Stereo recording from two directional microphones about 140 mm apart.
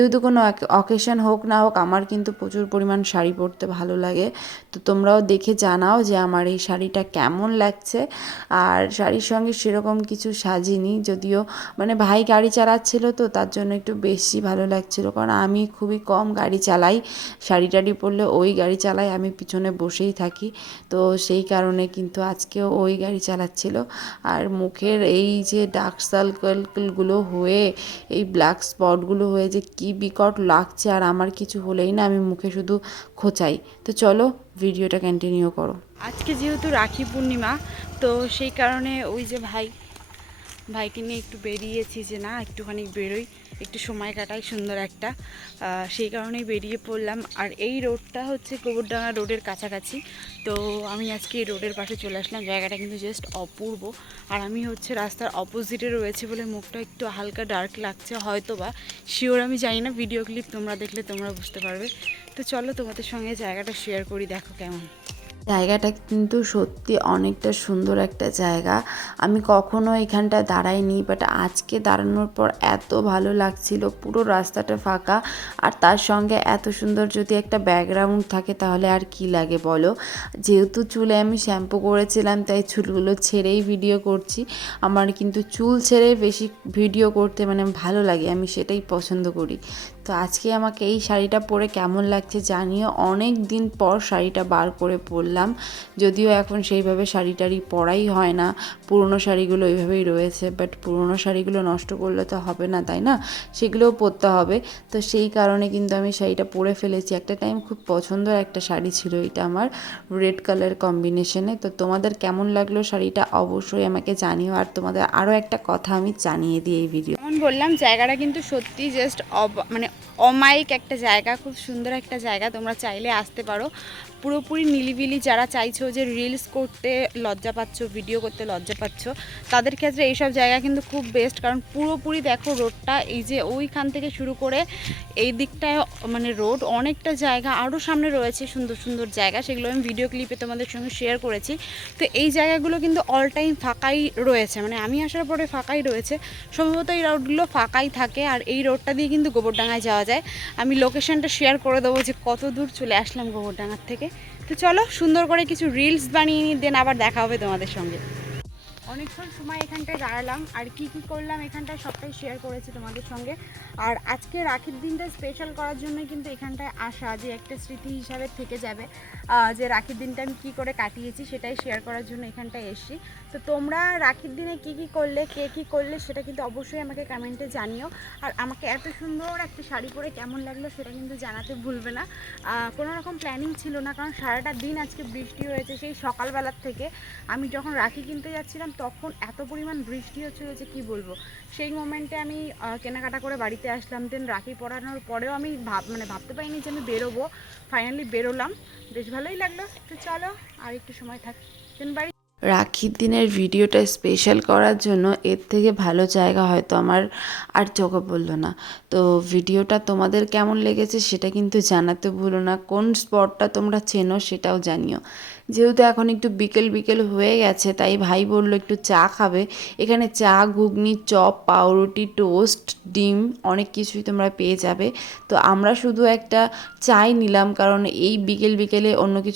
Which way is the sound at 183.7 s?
15° left (ahead or behind).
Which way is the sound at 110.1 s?
20° right (ahead or behind).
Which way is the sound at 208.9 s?
35° right (ahead or behind).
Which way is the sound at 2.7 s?
35° right (ahead or behind).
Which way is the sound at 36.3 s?
10° left (ahead or behind).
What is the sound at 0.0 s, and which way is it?
Speech, 25° right (ahead or behind).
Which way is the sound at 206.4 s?
30° right (ahead or behind).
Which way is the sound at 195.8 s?
Centre (ahead or behind).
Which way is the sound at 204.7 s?
10° right (ahead or behind).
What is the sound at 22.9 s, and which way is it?
Speech, 35° right (ahead or behind).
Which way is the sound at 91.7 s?
35° right (ahead or behind).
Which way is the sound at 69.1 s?
20° right (ahead or behind).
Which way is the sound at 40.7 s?
5° right (ahead or behind).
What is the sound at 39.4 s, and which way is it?
Speech, 15° right (ahead or behind).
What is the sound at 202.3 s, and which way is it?
A woman's voice, 30° right (ahead or behind).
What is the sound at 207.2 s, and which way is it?
A woman's voice, 15° right (ahead or behind).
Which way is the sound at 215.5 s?
15° right (ahead or behind).